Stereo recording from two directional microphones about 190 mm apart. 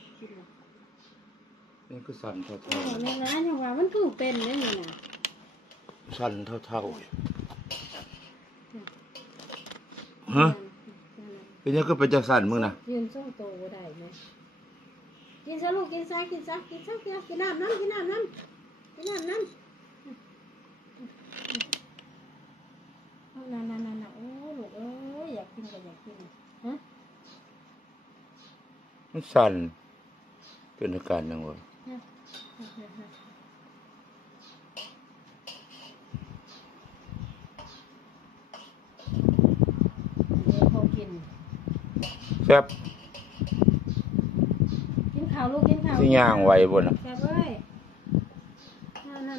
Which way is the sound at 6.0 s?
Centre (ahead or behind).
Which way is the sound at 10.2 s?
5° right (ahead or behind).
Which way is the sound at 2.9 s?
40° left (ahead or behind).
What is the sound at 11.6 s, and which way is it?
A man's voice, centre (ahead or behind).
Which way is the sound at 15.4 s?
15° left (ahead or behind).